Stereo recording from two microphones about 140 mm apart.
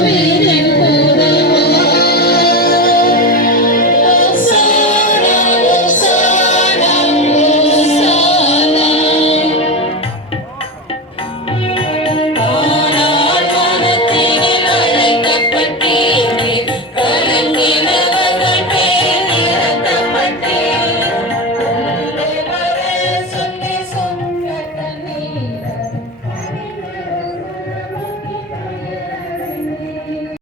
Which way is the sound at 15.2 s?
35° left (ahead or behind).